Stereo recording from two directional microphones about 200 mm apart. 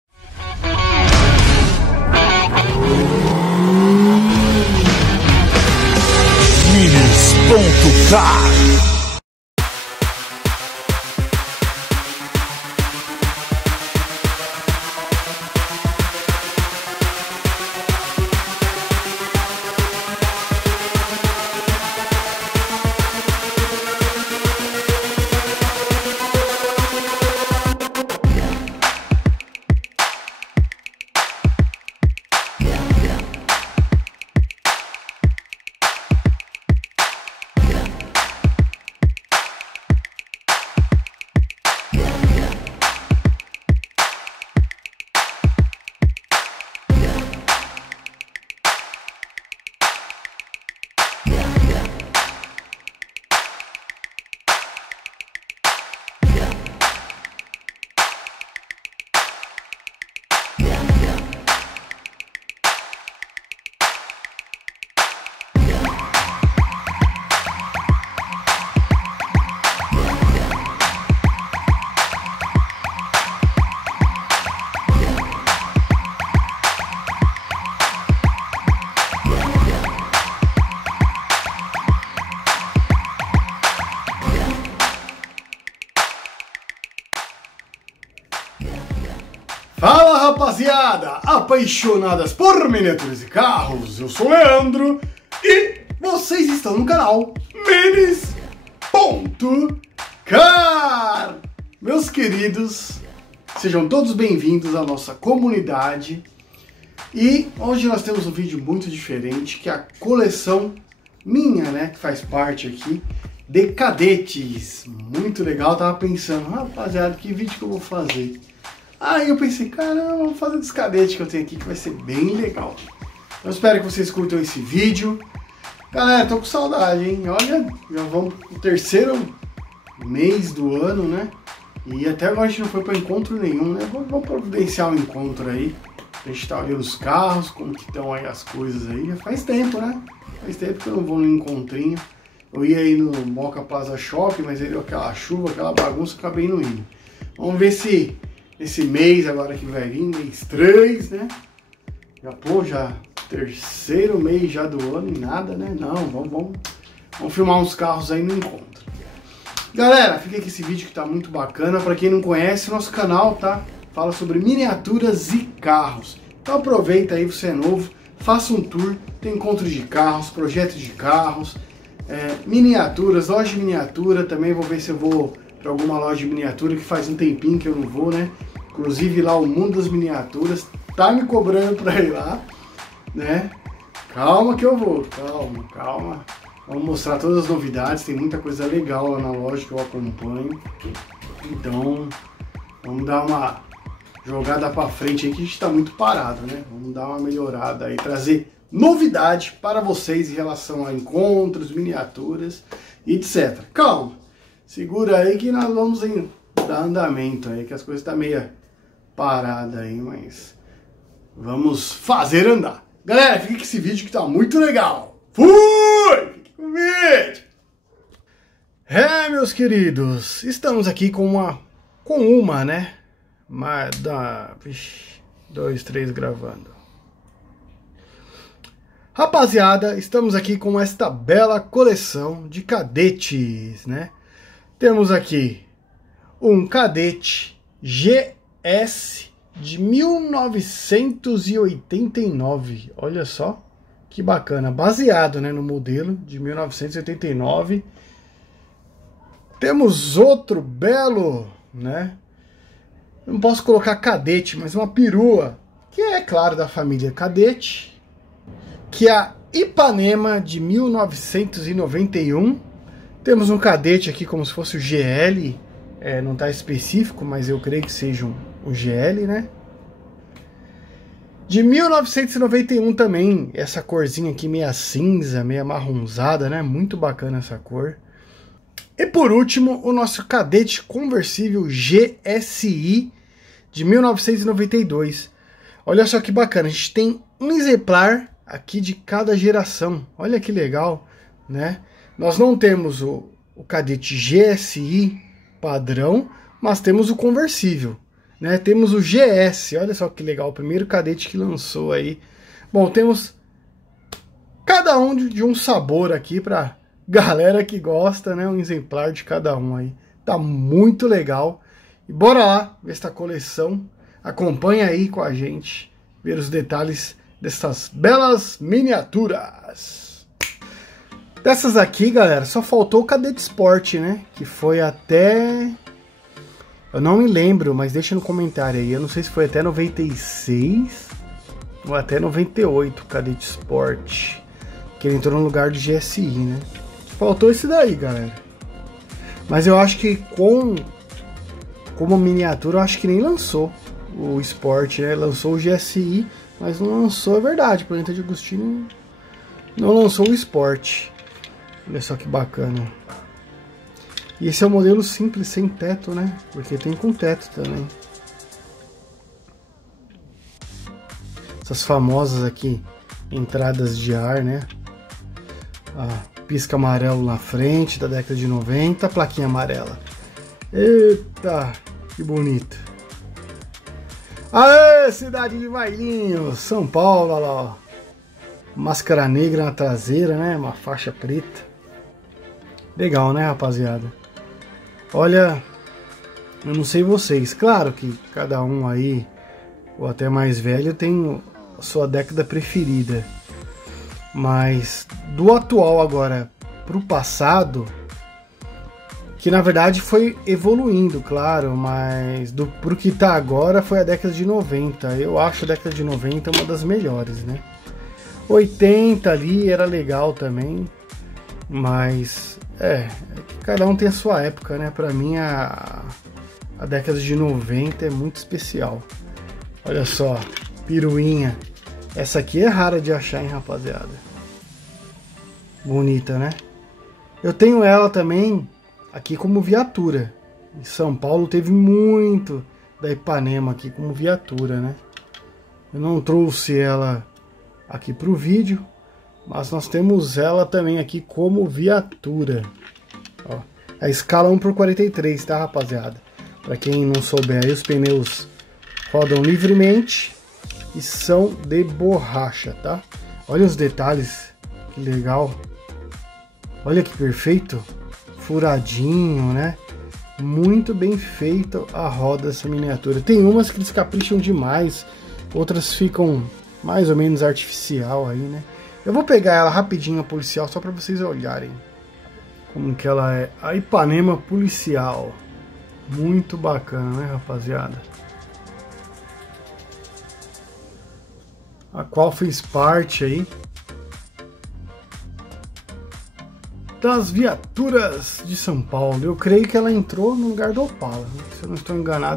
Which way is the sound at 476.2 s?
10° right (ahead or behind).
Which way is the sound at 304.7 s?
5° right (ahead or behind).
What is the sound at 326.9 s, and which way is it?
Speech, 20° right (ahead or behind).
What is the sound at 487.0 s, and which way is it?
Speech, 10° right (ahead or behind).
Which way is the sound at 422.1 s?
10° right (ahead or behind).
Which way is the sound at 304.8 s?
5° right (ahead or behind).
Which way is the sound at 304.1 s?
25° right (ahead or behind).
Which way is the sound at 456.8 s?
15° right (ahead or behind).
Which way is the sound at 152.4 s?
Centre (ahead or behind).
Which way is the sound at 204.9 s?
Centre (ahead or behind).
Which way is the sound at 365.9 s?
15° right (ahead or behind).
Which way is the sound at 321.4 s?
10° right (ahead or behind).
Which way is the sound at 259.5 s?
20° right (ahead or behind).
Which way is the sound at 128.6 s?
Centre (ahead or behind).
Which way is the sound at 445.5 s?
15° right (ahead or behind).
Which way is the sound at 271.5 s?
15° left (ahead or behind).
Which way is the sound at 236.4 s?
5° left (ahead or behind).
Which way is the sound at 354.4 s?
15° right (ahead or behind).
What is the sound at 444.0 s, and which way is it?
Speech, 15° right (ahead or behind).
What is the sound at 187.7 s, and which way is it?
Speech, centre (ahead or behind).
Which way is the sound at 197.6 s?
Centre (ahead or behind).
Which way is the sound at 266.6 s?
10° right (ahead or behind).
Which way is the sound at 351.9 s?
15° right (ahead or behind).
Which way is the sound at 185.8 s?
Centre (ahead or behind).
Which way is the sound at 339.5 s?
15° right (ahead or behind).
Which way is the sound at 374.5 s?
15° right (ahead or behind).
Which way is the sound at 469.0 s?
15° right (ahead or behind).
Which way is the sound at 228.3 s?
5° right (ahead or behind).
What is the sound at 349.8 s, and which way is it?
Speech, 20° right (ahead or behind).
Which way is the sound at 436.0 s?
15° right (ahead or behind).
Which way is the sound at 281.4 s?
Centre (ahead or behind).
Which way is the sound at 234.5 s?
5° right (ahead or behind).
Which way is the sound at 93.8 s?
Centre (ahead or behind).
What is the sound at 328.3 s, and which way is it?
Speech, 15° right (ahead or behind).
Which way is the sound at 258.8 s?
Centre (ahead or behind).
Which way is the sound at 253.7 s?
Centre (ahead or behind).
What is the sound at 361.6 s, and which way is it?
Speech, 15° right (ahead or behind).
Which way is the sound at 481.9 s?
20° right (ahead or behind).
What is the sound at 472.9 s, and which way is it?
Speech, 10° right (ahead or behind).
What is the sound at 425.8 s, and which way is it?
Speech, 10° right (ahead or behind).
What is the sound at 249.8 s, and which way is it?
Speech, 20° right (ahead or behind).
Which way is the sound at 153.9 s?
5° right (ahead or behind).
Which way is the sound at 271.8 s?
Centre (ahead or behind).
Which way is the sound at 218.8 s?
Centre (ahead or behind).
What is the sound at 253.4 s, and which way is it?
Speech, 20° left (ahead or behind).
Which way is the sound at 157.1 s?
5° right (ahead or behind).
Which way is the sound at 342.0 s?
10° right (ahead or behind).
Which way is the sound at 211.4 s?
Centre (ahead or behind).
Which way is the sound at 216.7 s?
Centre (ahead or behind).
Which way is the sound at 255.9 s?
15° left (ahead or behind).